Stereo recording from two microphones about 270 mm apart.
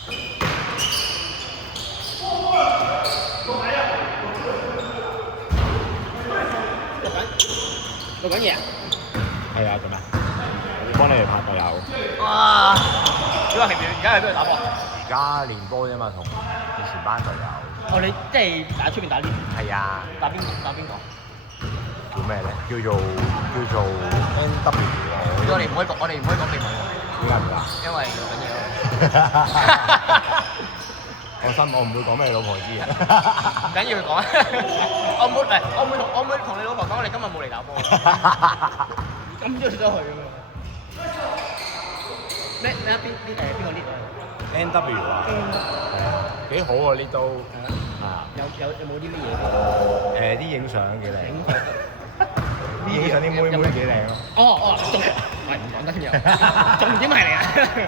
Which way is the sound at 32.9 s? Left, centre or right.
Centre.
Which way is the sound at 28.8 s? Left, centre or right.
Left.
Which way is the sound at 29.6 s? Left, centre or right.
Centre.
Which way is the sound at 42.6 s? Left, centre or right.
Right.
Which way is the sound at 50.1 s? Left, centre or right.
Right.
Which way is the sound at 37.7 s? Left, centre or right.
Left.